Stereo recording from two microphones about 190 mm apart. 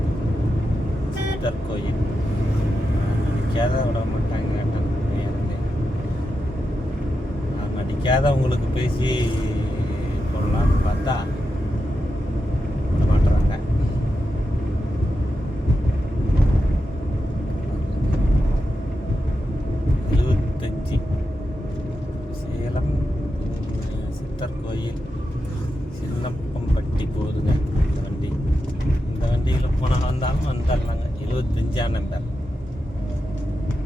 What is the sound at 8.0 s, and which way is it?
Speech, 25° left (ahead or behind).